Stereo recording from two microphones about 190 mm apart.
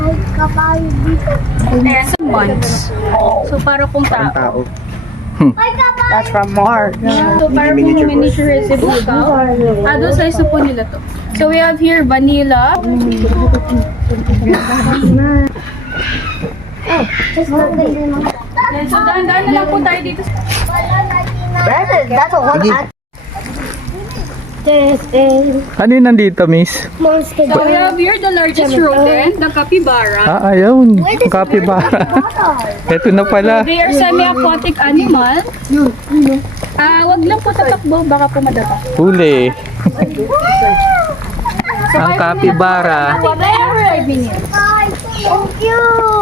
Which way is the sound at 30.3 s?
10° right (ahead or behind).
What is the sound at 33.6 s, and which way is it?
A woman's voice, 35° left (ahead or behind).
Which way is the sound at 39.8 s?
Centre (ahead or behind).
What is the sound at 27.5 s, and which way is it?
A woman's voice, 20° left (ahead or behind).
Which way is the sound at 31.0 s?
35° right (ahead or behind).